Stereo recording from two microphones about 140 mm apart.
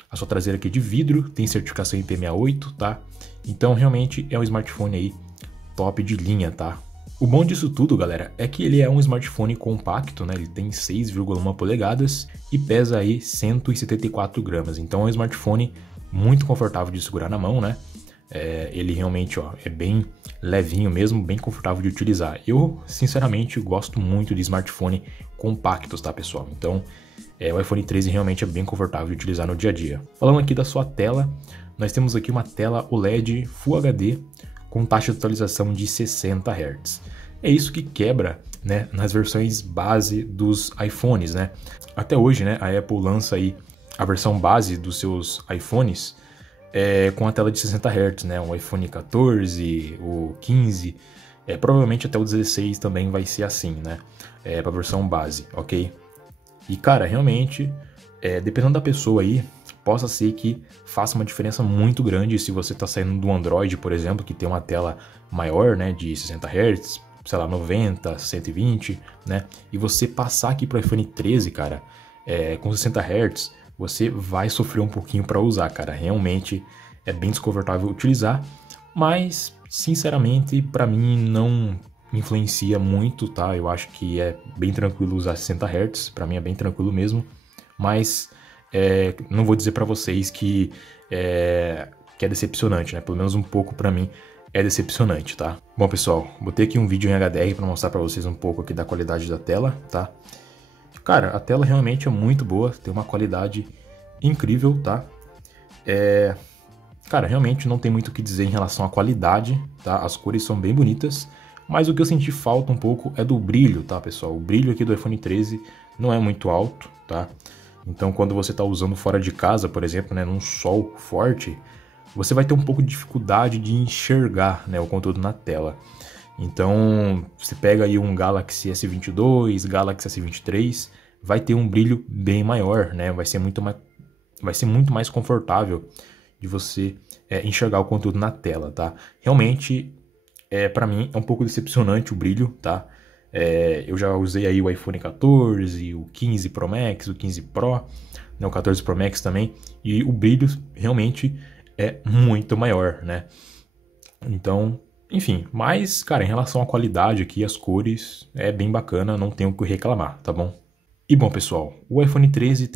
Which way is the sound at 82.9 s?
30° right (ahead or behind).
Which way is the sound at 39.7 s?
10° right (ahead or behind).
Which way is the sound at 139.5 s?
15° right (ahead or behind).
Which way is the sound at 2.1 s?
5° right (ahead or behind).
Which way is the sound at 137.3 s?
10° right (ahead or behind).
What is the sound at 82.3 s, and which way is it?
Speech, 15° right (ahead or behind).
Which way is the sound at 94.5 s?
5° right (ahead or behind).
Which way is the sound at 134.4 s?
10° right (ahead or behind).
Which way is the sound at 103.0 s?
30° right (ahead or behind).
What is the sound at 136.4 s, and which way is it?
Speech, 25° right (ahead or behind).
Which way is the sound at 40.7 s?
5° right (ahead or behind).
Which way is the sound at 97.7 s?
20° right (ahead or behind).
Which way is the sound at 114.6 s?
10° right (ahead or behind).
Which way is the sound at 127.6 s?
15° right (ahead or behind).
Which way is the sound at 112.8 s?
20° right (ahead or behind).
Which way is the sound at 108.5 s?
15° right (ahead or behind).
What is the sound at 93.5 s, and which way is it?
Speech, 15° right (ahead or behind).